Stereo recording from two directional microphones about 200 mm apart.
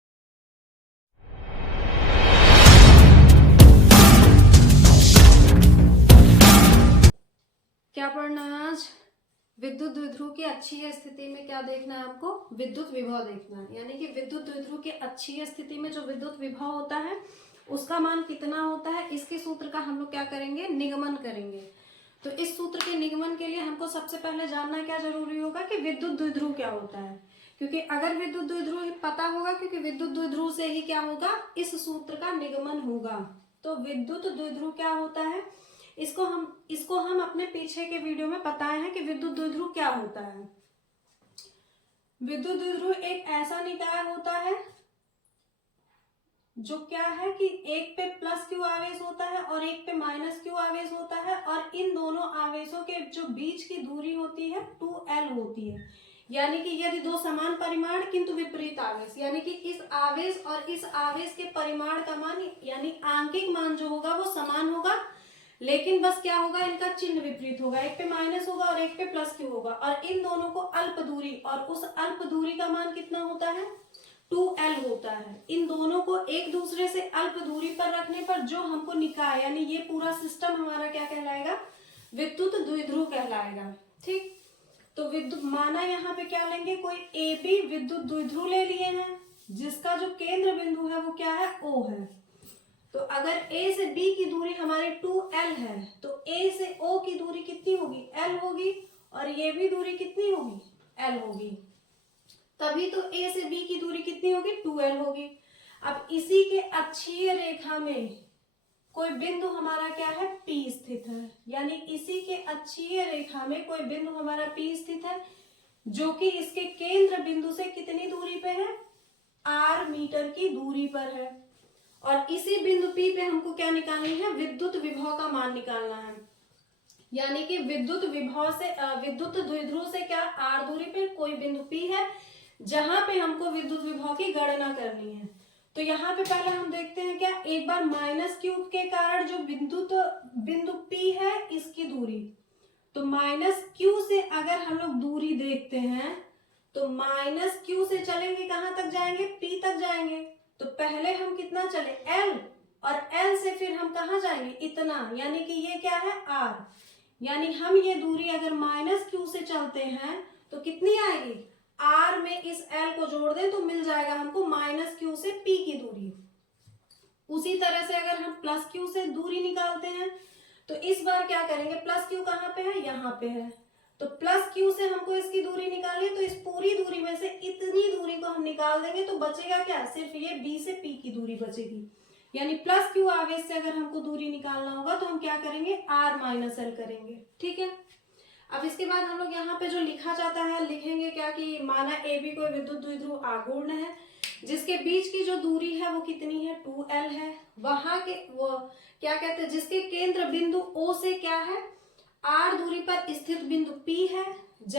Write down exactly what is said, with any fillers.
क्या पढ़ना है आज? विद्युत द्विध्रुव की अक्षीय स्थिति में क्या देखना है आपको? विद्युत विभव देखना है। यानी कि विद्युत द्विध्रुव की अक्षीय स्थिति में जो विद्युत विभव होता है उसका मान कितना होता है, इसके सूत्र का हम लोग क्या करेंगे? निगमन करेंगे। तो इस सूत्र के निगमन के लिए हमको सबसे पहले जानना क्या जरूरी होगा कि विद्युत द्विध्रुव क्या होता है, क्योंकि अगर विद्युत द्विध्रुव पता होगा, क्योंकि विद्युत द्विध्रुव से ही क्या होगा? इस सूत्र का निगमन होगा। तो विद्युत द्विध्रुव क्या होता है, इसको हम इसको हम अपने पीछे के वीडियो में बताए हैं कि विद्युत द्विध्रुव क्या होता है। विद्युत द्विध्रुव एक ऐसा निकाय होता है जो क्या है कि एक पे प्लस क्यू आवेश होता है और एक पे माइनस क्यू आवेश होता है, और इन दोनों आवेशों के जो बीच की दूरी होती है टू एल होती है। यानी कि यदि दो समान परिमाण किंतु विपरीत आवेश, यानी कि इस आवेश और इस आवेश के परिमाण का मान यानी आंकिक मान जो होगा वो समान होगा, लेकिन बस क्या होगा? इनका चिन्ह विपरीत होगा। एक पे माइनस होगा और एक पे प्लस क्यू होगा, और इन दोनों को अल्प दूरी, और उस अल्प दूरी का मान कितना होता है? टू एल होता है। इन दोनों को एक दूसरे से अल्प दूरी पर रखने पर जो हमको निकाय यानी ये पूरा सिस्टम हमारा क्या कहलाएगा? विद्युत द्विध्रुव कहलाएगा। ठीक, तो विद्युत माना यहाँ पे क्या लेंगे? कोई ए बी विद्युत द्विध्रुव ले लिए हैं जिसका जो केंद्र बिंदु है वो क्या है? ओ है। तो अगर A से B की दूरी हमारी टू एल है तो A से O की दूरी कितनी होगी? L होगी, और ये भी दूरी कितनी होगी? L होगी। तभी तो A से B की दूरी कितनी होगी? टू एल होगी। अब इसी के अक्षीय रेखा में कोई बिंदु हमारा क्या है? P स्थित है। यानी इसी के अक्षीय रेखा में कोई बिंदु हमारा P स्थित है जो कि इसके केंद्र बिंदु से कितनी दूरी पे है? R मीटर की दूरी पर है। और इसी बिंदु P पे हमको क्या निकालनी है? विद्युत विभव का मान निकालना है। यानी कि विद्युत विभव से विद्युत द्विध्रुव से क्या R दूरी पे कोई बिंदु P है जहां पे हमको विद्युत विभव की गणना करनी है। तो यहाँ पे पहले हम देखते हैं क्या, एक बार माइनस क्यूब के कारण जो विद्युत बिंदु P है इसकी दूरी, तो माइनस क्यू से अगर हम लोग दूरी देखते हैं तो माइनस क्यू से चलेंगे कहां तक जाएंगे? P तक जाएंगे। तो पहले हम कितना चले? L, और L से फिर हम कहां जाएंगे? इतना, यानी कि ये क्या है? R। यानी हम ये दूरी अगर माइनस क्यू से चलते हैं तो कितनी आएगी? R में इस L को जोड़ दें तो मिल जाएगा हमको माइनस क्यू से P की दूरी। उसी तरह से अगर हम प्लस क्यू से दूरी निकालते हैं तो इस बार क्या करेंगे? प्लस क्यू कहां पे है? यहाँ पे है। तो प्लस क्यू से हमको इसकी दूरी निकालनी, तो इस पूरी दूरी में से इतनी दूरी को हम निकाल देंगे तो बचेगा क्या? सिर्फ ये B से P की दूरी बचेगी। यानी प्लस क्यू आवेश से अगर हमको दूरी निकालना होगा तो हम क्या करेंगे? R माइनस एल करेंगे। ठीक है, अब इसके बाद हम लोग यहाँ पे जो लिखा जाता है लिखेंगे क्या कि माना ए बी कोई विद्युत द्विध्रुव आघूर्ण है जिसके बीच की जो दूरी है वो कितनी है? टू एल है। वहां के वो क्या कहते हैं? जिसके केंद्र बिंदु O से क्या है? R दूरी पर स्थित बिंदु P है।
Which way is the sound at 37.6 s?
10° left (ahead or behind).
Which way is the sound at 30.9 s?
40° left (ahead or behind).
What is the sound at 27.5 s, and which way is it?
Speech, 15° right (ahead or behind).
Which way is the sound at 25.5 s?
Centre (ahead or behind).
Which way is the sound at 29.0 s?
10° left (ahead or behind).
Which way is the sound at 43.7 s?
30° left (ahead or behind).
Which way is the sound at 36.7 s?
30° left (ahead or behind).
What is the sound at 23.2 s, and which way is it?
A woman's voice, 30° left (ahead or behind).